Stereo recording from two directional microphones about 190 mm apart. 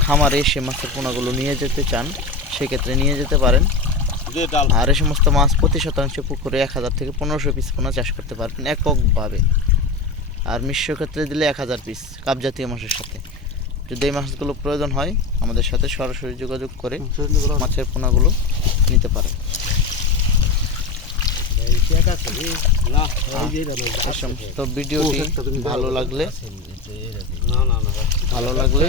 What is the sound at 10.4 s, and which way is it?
Speech, 5° right (ahead or behind).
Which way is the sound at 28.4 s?
5° left (ahead or behind).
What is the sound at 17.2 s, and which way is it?
Speech, 20° right (ahead or behind).